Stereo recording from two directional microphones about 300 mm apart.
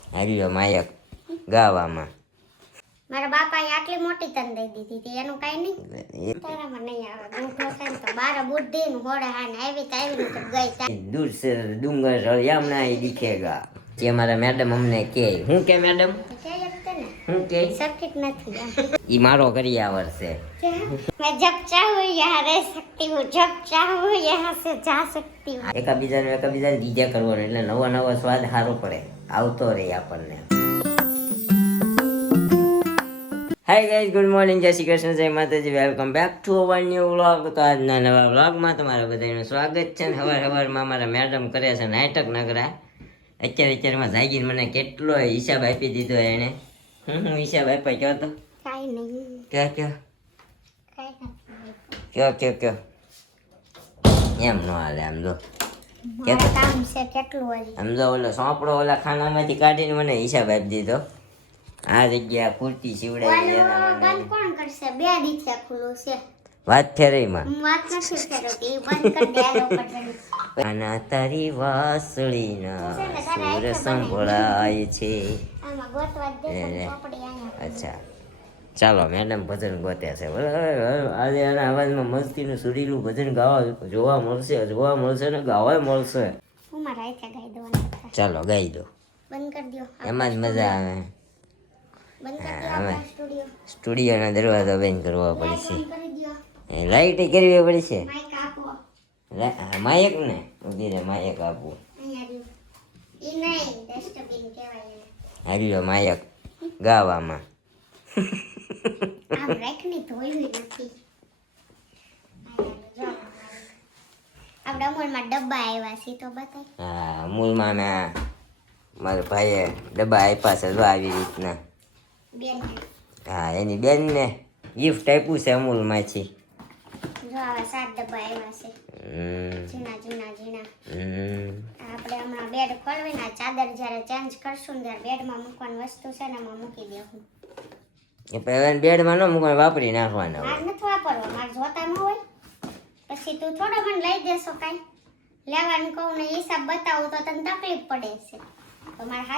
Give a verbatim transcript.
હારી માયક ગાવામાં મારા બાપાએ આટલી મોટી તન દઈ દીધી હતી એનું કાઈ નહીં તારામાં નહીં આવે દુખો છે તો બાર બુદ્ધિ નું હોડે હાને આવી તો આવી તો ગઈ દૂર સે ડુંગર યમના ही दिखेगा જે મારા મેડમ અમને કે હું કે મેડમ કે જતે ને હું કે સર્કિટ નથી ઈ મારો કરિયાવર છે मैं जब चाहूं यहाँ रह सकती हूँ जब चाहूं यहाँ से जा सकती हूँ एका बीजा ने एका बीजा ડીજે કરવાનો એટલે નવો નવો સ્વાદ સારો પડે આવતો રહે આપણને हाय गाइस गुड मॉर्निंग जय श्री कृष्ण जय माताजी welcome back to our new vlog तो આજના નવા વ્લોગમાં તમારા બધાનું સ્વાગત છે ને હવાર હવારમાં મારા મેડમ કરે છે નાટક નગરા અત્યારે અત્યારમાં જાગીને મને કેટલો હિસાબ આપી દીધો એને હું હું હિસાબ આપ્યો કયો તો કાઈ નહીં ક્યાં ક્યાં ક્યાં ક્યાં ક્યાં એમ નો હાલે આમ જો કામ છે કેટલું હોય આમ જો ઓલો સોંપડો ઓલા ખાનામાંથી કાઢીને મને હિસાબ આપી દીધો આ જગ્યા કુર્તી સીવડાવી એના બંધ કોણ કરશે બે દીથે ખુલ્લું છે વાત ફેરીમાં વાત નથી ફેરતી બંધ કરી દે આલો પડે આના તારી વાસળીના સુર સંભળાય છે આમાં ગોતવા દે ચોપડી આયા અચ્છા ચાલો મેડમ ભજન ગોતે છે આજે આના અવાજમાં મસ્તીનું સુરીલું ભજન ગાવા જોવા મળશે જોવા મળશે ને ગાવા મળશે હું મારા આઈથે ગાઈ દઉં ચાલો ગાઈ દો બંધ કરી દો એમાં જ મજા આવે સ્ટુડિયો ના દરવાજો બંધ કરવા પડશે લાઈટ કરવી પડશે માયક ને ઉધીરે માયક આપવું હારી માયક ગાવામાં ડબ્બા આવ્યા છે તો બતાય હા અમૂલમાં ના મારા ભાઈએ ડબ્બા આપ્યા છે જો આવી રીતના હા એની બેન ને ગિફ્ટ આપ્યું છે અમૂલ માંથી જો આવા સાત ડબ્બા આવ્યા છે ઝીણા ઝીણા ઝીણા આપણે હમણાં બેડ ખોલવી ને ચાદર જ્યારે ચેન્જ કરશું ને ત્યારે બેડમાં મૂકવાની વસ્તુ છે ને એમાં મૂકી દેવું એ પહેલા બેડમાં ન મૂકવાનું વાપરી નાખવાના મારે નથી વાપરવા મારે જોતા ન હોય પછી તું થોડો મને લઈ દેશો કાંઈ લેવાનું કહું ને હિસાબ બતાવું તો તને તકલીફ પડે છે તો મારે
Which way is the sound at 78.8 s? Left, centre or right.
Left.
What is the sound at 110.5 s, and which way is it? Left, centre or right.
Speech, centre.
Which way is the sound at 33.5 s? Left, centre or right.
Centre.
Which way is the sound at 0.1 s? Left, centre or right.
Centre.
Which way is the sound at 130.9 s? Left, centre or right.
Centre.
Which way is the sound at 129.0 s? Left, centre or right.
Centre.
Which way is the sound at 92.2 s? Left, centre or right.
Centre.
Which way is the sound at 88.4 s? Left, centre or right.
Centre.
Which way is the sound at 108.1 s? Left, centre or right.
Centre.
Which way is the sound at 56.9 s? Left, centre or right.
Centre.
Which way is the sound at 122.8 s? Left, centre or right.
Centre.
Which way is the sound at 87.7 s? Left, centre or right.
Centre.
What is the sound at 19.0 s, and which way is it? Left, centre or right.
Speech, left.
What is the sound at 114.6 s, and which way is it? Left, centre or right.
A woman's voice, centre.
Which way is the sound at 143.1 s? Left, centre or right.
Centre.